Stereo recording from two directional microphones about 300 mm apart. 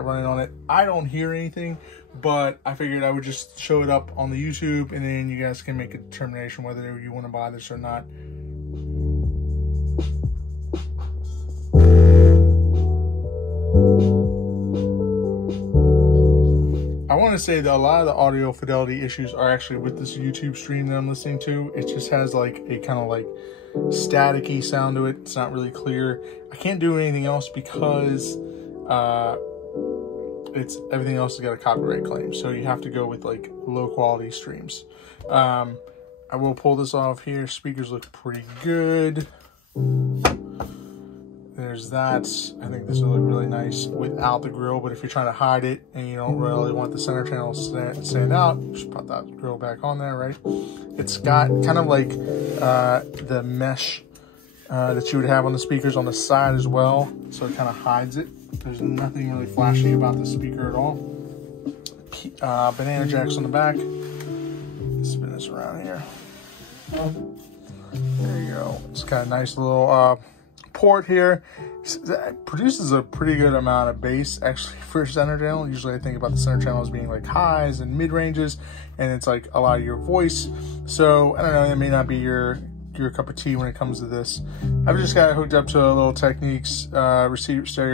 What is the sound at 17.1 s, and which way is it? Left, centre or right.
Speech, left.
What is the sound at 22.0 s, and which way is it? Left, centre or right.
Speech, left.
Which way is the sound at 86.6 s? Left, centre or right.
Left.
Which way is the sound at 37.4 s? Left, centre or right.
Left.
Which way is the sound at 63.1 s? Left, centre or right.
Centre.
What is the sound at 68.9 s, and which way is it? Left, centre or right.
Speech, centre.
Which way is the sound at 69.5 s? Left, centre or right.
Left.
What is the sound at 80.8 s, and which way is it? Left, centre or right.
Speech, left.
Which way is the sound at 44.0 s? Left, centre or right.
Left.